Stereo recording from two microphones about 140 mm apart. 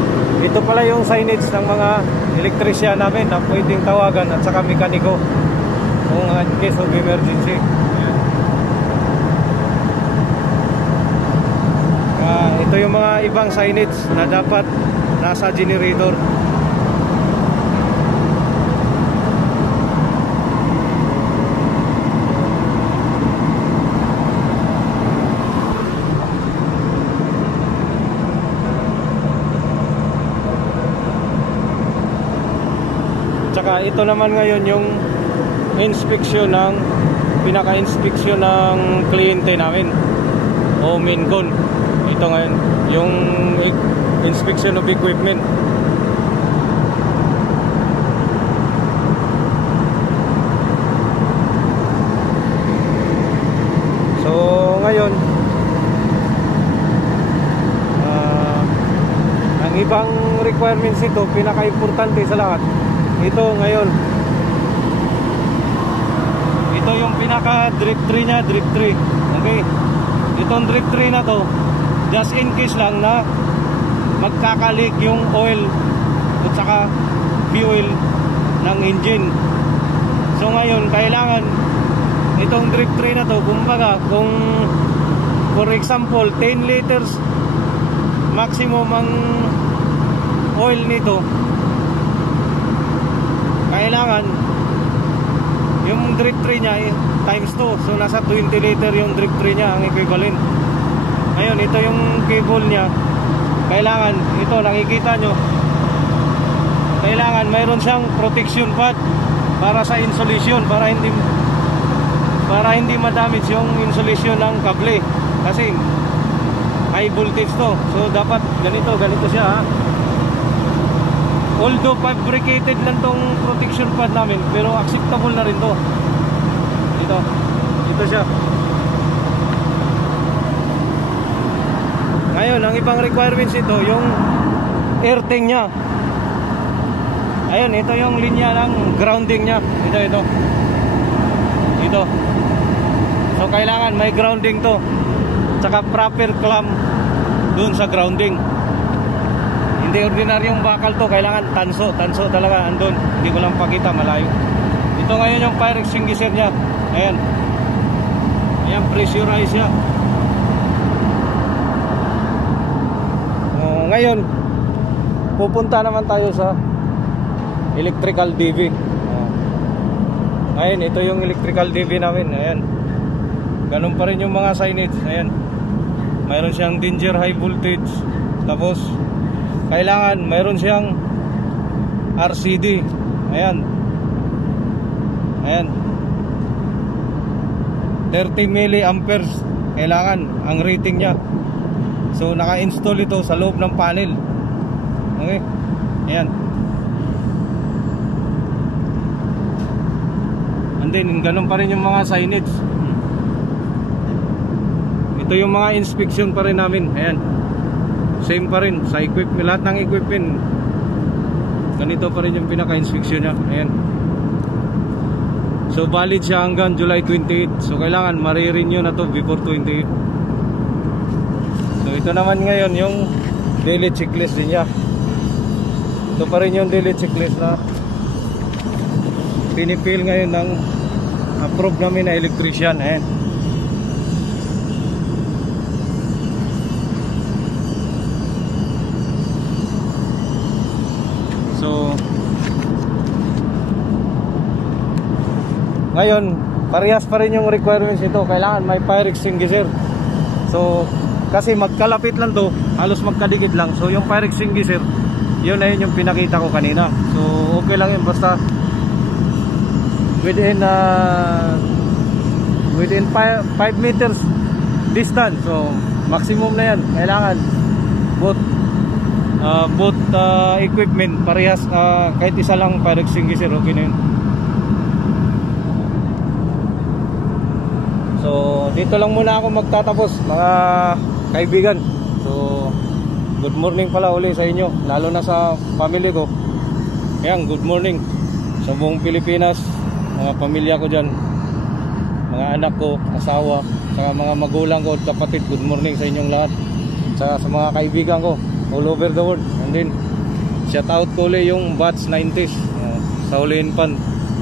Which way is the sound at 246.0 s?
30° right (ahead or behind).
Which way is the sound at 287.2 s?
45° right (ahead or behind).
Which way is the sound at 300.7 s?
60° right (ahead or behind).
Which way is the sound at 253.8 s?
15° right (ahead or behind).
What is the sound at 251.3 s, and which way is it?
Speech, 20° right (ahead or behind).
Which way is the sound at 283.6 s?
30° right (ahead or behind).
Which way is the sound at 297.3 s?
35° right (ahead or behind).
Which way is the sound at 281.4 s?
20° right (ahead or behind).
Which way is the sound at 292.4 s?
50° right (ahead or behind).